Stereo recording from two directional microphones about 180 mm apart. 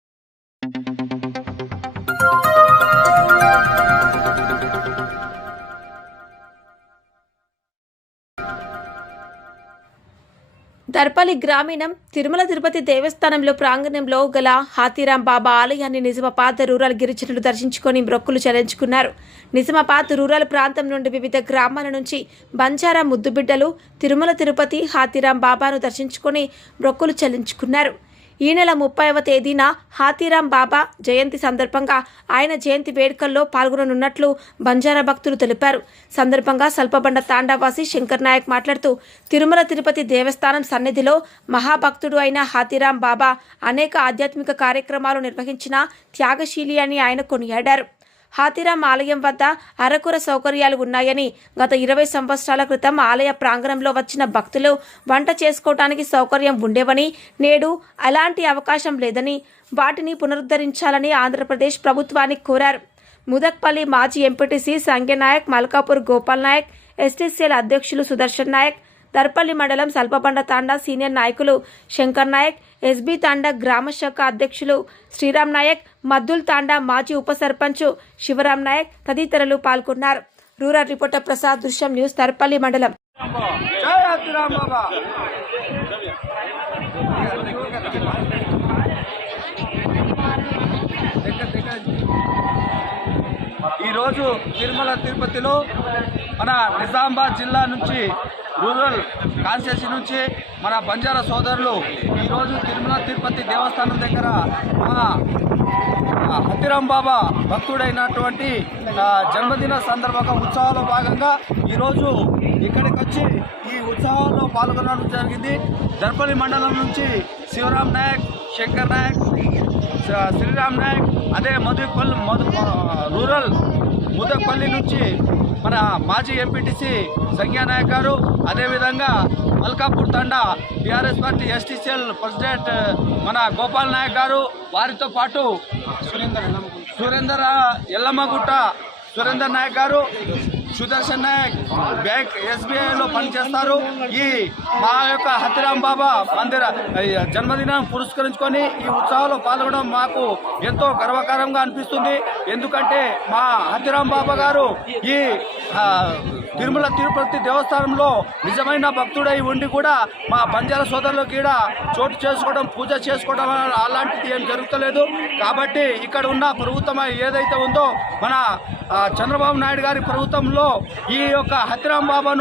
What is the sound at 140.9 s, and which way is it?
A man's voice, 25° left (ahead or behind).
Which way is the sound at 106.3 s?
5° left (ahead or behind).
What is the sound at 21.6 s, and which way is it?
A woman's voice, centre (ahead or behind).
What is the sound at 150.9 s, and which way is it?
A man's voice, 5° left (ahead or behind).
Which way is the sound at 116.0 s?
15° right (ahead or behind).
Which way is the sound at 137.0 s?
15° right (ahead or behind).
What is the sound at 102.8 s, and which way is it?
A man's voice, 20° left (ahead or behind).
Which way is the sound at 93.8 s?
10° left (ahead or behind).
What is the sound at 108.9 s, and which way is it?
A man's voice, 5° left (ahead or behind).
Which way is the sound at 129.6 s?
5° left (ahead or behind).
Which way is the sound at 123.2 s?
10° left (ahead or behind).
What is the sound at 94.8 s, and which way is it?
A man's voice, 15° left (ahead or behind).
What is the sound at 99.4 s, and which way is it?
A man's voice, 15° left (ahead or behind).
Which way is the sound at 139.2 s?
10° left (ahead or behind).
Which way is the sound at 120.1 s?
5° left (ahead or behind).